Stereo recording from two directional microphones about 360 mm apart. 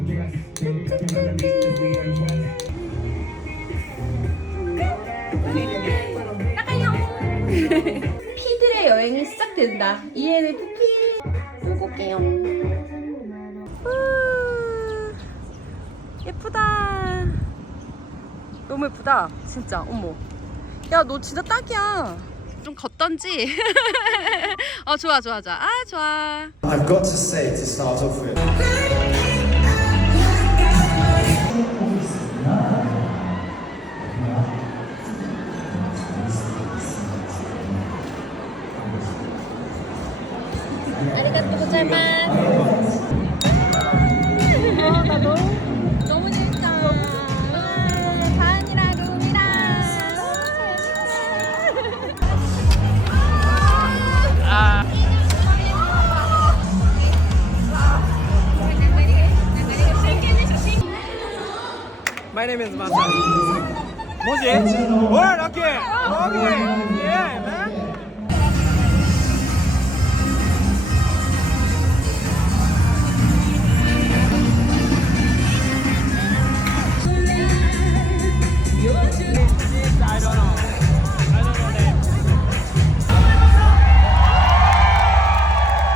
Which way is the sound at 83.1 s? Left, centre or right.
Centre.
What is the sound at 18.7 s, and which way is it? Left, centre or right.
Speech, centre.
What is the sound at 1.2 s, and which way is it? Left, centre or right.
Music, centre.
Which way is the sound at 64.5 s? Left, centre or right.
Centre.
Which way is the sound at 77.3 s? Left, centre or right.
Left.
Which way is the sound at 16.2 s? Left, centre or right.
Centre.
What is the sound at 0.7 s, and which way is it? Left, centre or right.
Speech, centre.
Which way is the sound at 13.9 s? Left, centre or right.
Centre.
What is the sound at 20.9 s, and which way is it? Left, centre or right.
Speech, centre.